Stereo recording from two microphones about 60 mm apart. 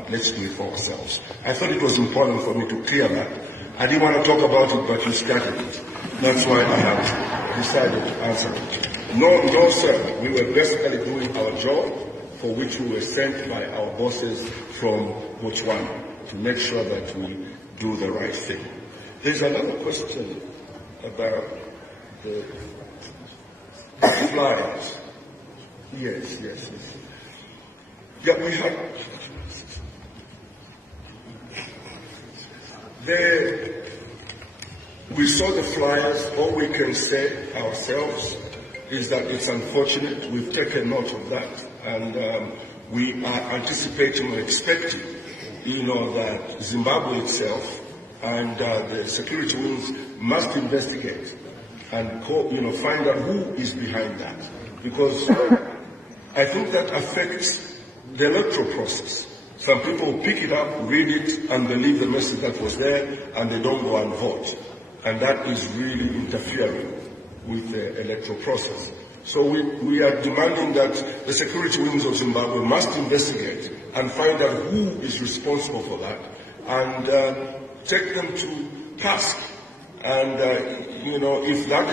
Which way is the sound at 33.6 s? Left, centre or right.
Left.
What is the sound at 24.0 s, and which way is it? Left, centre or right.
A man's voice, left.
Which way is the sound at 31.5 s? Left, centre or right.
Right.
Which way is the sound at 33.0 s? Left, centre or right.
Left.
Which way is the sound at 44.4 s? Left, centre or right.
Left.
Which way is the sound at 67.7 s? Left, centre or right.
Left.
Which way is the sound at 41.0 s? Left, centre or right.
Left.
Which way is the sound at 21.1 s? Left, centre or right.
Left.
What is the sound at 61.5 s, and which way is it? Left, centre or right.
A man's voice, left.